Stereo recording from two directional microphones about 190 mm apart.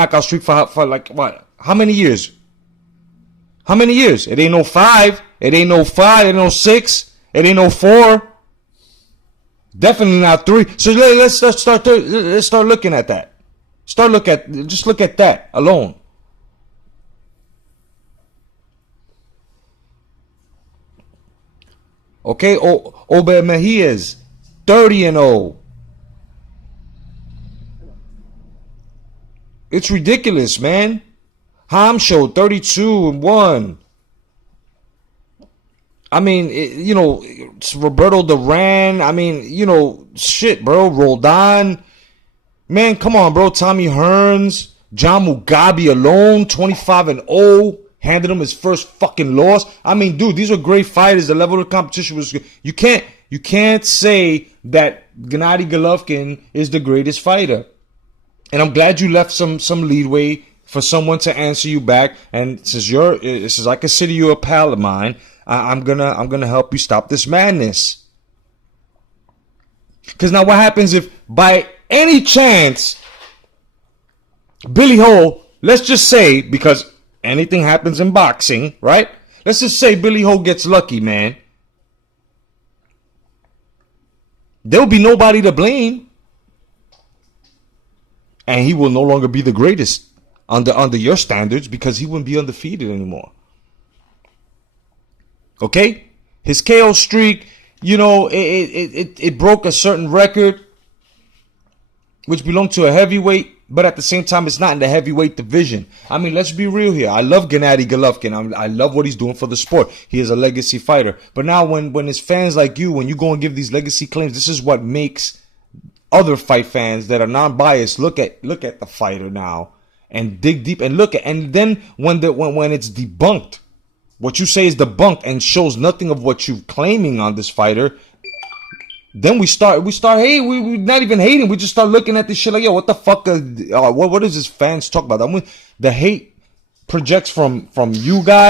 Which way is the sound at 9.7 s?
35° right (ahead or behind).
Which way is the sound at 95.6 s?
45° right (ahead or behind).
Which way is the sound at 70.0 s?
45° right (ahead or behind).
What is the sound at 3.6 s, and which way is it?
A man's voice, 45° right (ahead or behind).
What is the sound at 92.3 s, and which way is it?
Speech, 40° right (ahead or behind).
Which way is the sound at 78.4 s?
45° right (ahead or behind).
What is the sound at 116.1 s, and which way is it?
Speech, 40° right (ahead or behind).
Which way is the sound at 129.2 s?
40° right (ahead or behind).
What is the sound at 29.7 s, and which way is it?
A man's voice, 40° right (ahead or behind).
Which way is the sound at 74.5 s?
30° right (ahead or behind).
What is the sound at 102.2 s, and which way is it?
Speech, 45° right (ahead or behind).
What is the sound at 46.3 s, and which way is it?
A man's voice, 45° right (ahead or behind).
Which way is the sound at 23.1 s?
35° right (ahead or behind).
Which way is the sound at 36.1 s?
40° right (ahead or behind).